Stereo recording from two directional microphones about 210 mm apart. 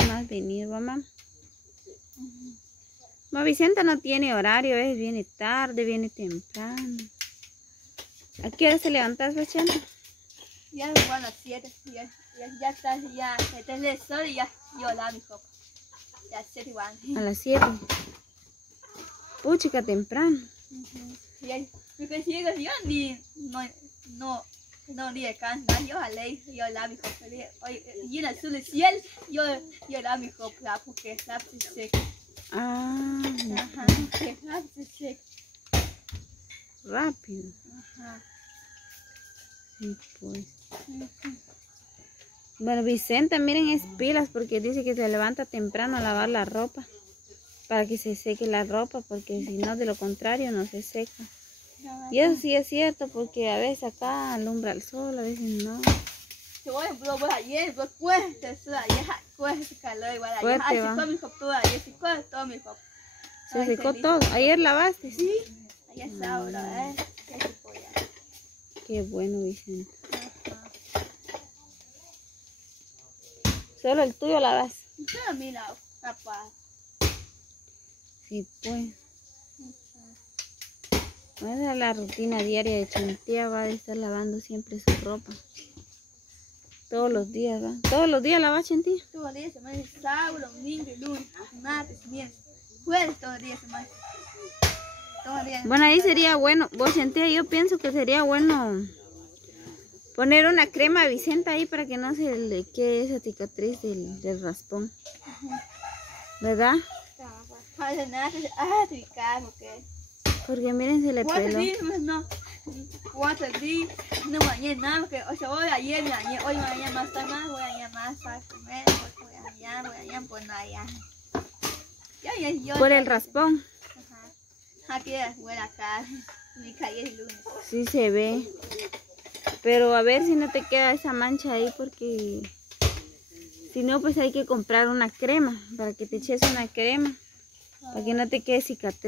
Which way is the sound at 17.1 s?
15° left (ahead or behind).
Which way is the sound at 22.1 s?
5° right (ahead or behind).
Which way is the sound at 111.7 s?
5° right (ahead or behind).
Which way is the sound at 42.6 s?
10° left (ahead or behind).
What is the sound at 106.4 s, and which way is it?
Speech, 20° left (ahead or behind).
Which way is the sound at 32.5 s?
15° left (ahead or behind).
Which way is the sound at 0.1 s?
5° left (ahead or behind).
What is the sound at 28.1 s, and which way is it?
Speech, 5° right (ahead or behind).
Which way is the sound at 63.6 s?
15° left (ahead or behind).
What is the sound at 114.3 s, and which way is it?
Speech, 5° right (ahead or behind).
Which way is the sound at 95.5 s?
5° left (ahead or behind).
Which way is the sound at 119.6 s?
5° right (ahead or behind).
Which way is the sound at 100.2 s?
15° left (ahead or behind).